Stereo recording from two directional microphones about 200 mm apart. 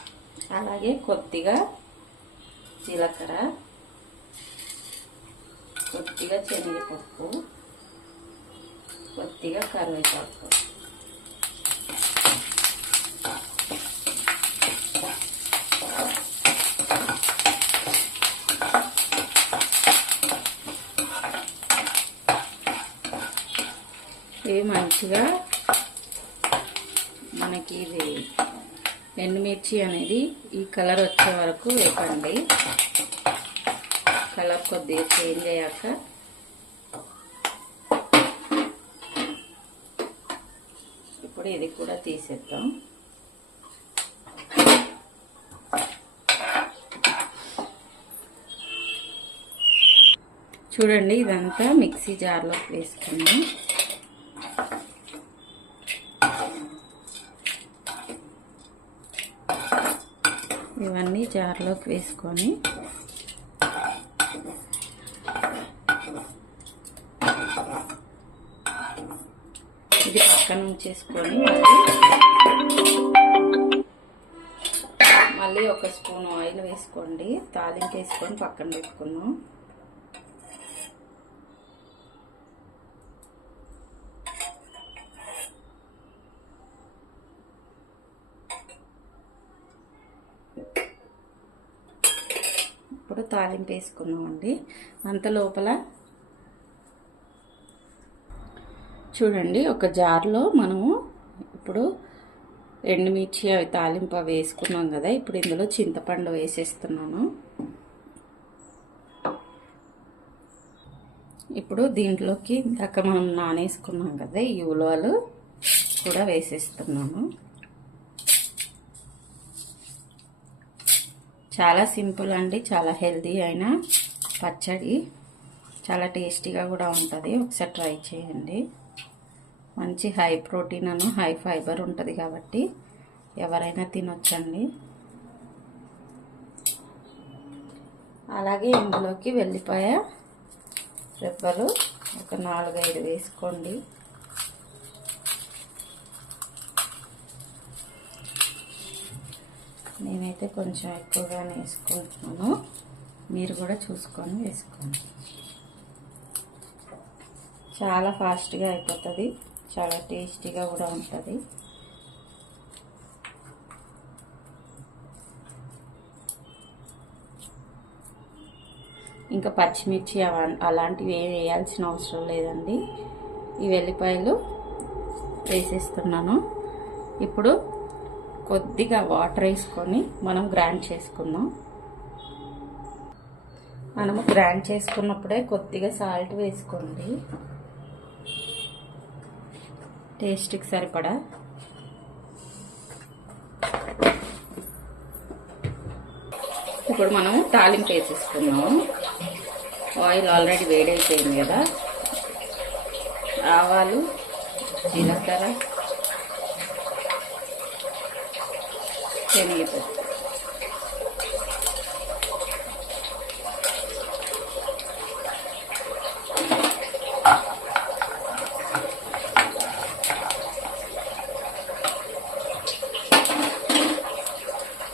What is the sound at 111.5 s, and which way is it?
A woman's voice, 30° right (ahead or behind).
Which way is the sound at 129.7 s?
35° right (ahead or behind).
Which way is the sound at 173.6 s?
25° right (ahead or behind).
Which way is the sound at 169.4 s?
30° right (ahead or behind).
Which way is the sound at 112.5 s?
35° right (ahead or behind).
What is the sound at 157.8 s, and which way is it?
A woman's voice, 25° right (ahead or behind).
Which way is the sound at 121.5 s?
40° right (ahead or behind).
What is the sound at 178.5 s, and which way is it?
A woman's voice, 35° right (ahead or behind).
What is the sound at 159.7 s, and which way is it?
A woman's voice, 25° right (ahead or behind).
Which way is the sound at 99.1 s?
25° right (ahead or behind).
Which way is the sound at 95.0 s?
40° right (ahead or behind).